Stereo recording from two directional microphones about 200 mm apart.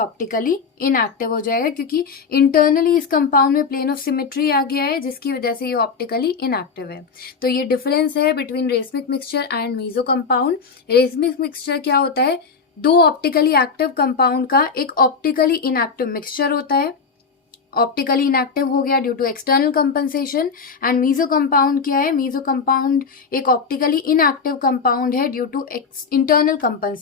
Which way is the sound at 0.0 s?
40° left (ahead or behind).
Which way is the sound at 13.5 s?
50° left (ahead or behind).